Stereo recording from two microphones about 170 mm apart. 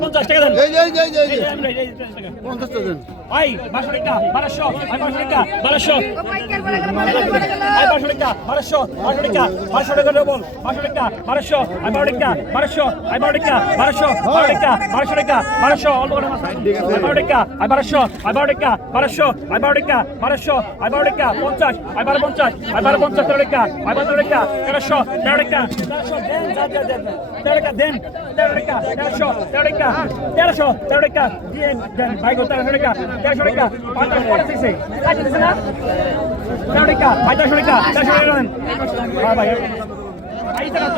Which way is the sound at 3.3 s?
20° left (ahead or behind).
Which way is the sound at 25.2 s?
15° left (ahead or behind).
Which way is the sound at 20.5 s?
15° left (ahead or behind).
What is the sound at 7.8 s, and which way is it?
A man's voice, 20° left (ahead or behind).